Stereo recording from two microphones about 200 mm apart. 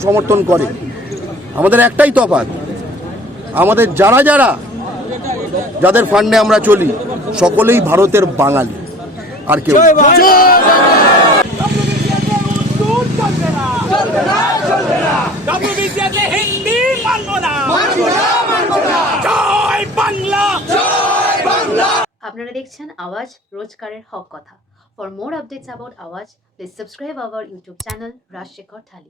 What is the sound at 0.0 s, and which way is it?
A man's voice, 15° right (ahead or behind).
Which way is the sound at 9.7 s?
40° left (ahead or behind).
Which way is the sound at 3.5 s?
10° right (ahead or behind).